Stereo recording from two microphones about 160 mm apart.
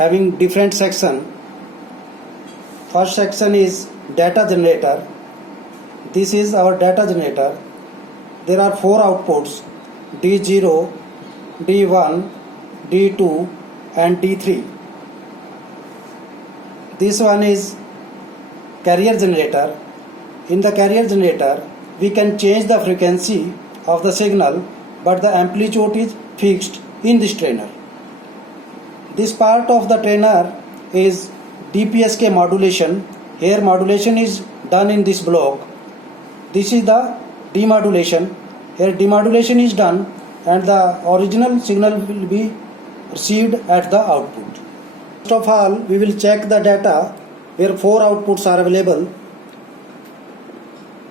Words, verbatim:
having different section. First section is data generator. This is our data generator. There are four outputs, D zero, D one, D two and D three. This one is carrier generator. In the carrier generator, we can change the frequency of the signal, but the amplitude is fixed in this trainer. This part of the trainer is D P S K modulation. Here modulation is done in this block. This is the demodulation. Here demodulation is done and the original signal will be received at the output. First of all, we will check the data where four outputs are available.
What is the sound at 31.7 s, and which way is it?
Speech, 45° right (ahead or behind).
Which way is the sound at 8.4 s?
45° right (ahead or behind).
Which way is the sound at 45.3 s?
55° right (ahead or behind).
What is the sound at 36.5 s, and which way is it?
A man's voice, 40° right (ahead or behind).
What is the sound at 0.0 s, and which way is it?
Speech, 50° right (ahead or behind).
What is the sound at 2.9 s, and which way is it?
Speech, 45° right (ahead or behind).